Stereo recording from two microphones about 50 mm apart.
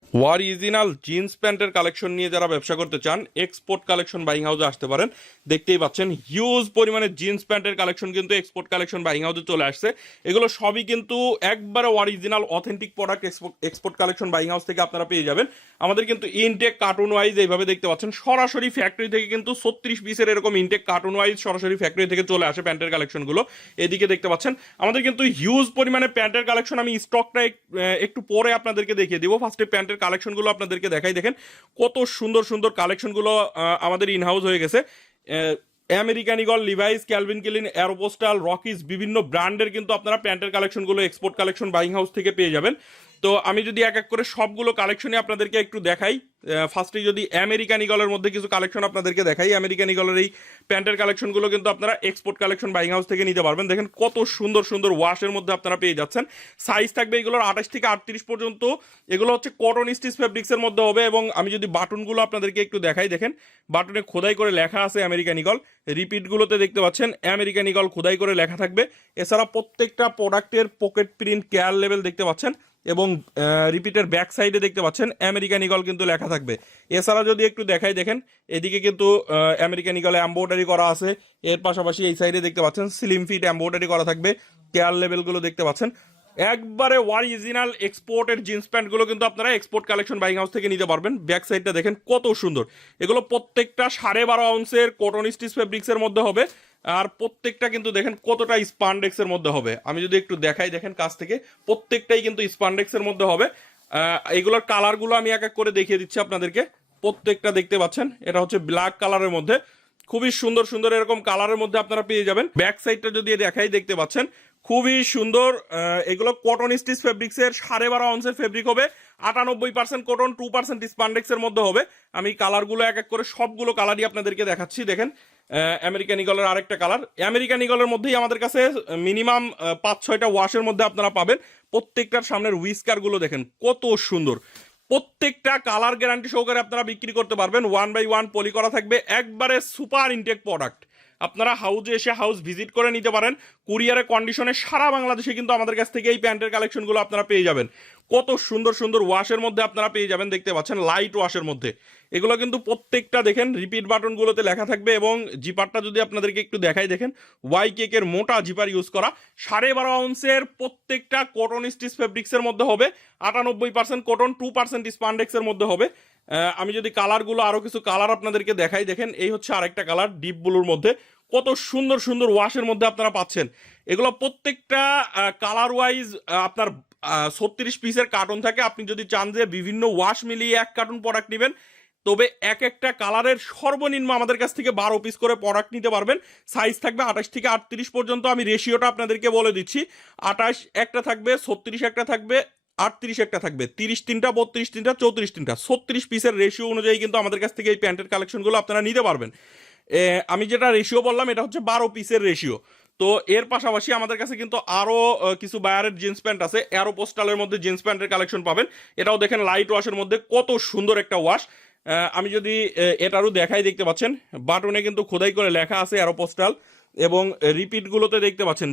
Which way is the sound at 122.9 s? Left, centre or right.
Left.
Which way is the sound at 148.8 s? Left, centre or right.
Left.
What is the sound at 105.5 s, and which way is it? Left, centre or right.
Speech, left.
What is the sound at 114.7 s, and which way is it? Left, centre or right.
Speech, left.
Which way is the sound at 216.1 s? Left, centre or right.
Left.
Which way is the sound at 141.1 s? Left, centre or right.
Centre.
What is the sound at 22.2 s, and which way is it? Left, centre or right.
A man's voice, centre.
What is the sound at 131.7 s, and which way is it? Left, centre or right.
Speech, left.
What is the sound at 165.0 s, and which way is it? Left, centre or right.
Speech, centre.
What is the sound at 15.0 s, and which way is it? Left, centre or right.
Speech, left.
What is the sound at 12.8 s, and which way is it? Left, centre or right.
Speech, left.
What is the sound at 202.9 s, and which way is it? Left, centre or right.
Speech, left.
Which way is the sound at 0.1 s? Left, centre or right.
Left.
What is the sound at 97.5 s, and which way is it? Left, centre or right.
Speech, centre.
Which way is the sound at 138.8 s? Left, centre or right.
Left.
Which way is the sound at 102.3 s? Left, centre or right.
Left.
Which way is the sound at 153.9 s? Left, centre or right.
Left.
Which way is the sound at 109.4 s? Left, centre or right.
Centre.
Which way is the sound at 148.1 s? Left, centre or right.
Left.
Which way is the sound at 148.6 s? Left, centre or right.
Left.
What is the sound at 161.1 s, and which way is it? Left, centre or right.
Speech, left.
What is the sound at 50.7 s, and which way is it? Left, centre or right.
Speech, left.